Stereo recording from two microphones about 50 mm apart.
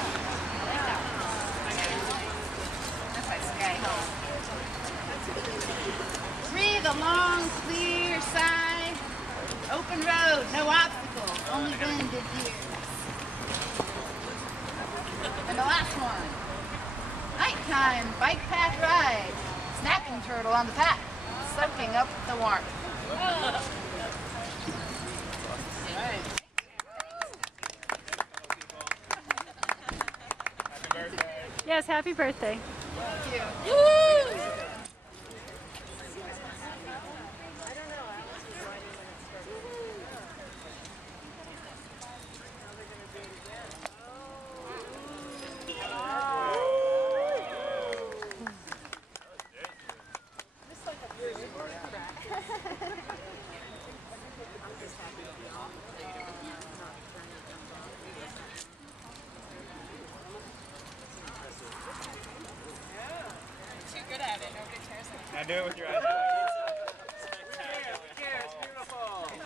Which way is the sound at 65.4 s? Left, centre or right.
Centre.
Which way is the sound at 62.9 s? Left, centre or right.
Left.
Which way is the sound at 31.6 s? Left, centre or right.
Centre.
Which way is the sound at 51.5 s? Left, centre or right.
Left.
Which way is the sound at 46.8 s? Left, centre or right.
Right.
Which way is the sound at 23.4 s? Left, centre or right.
Centre.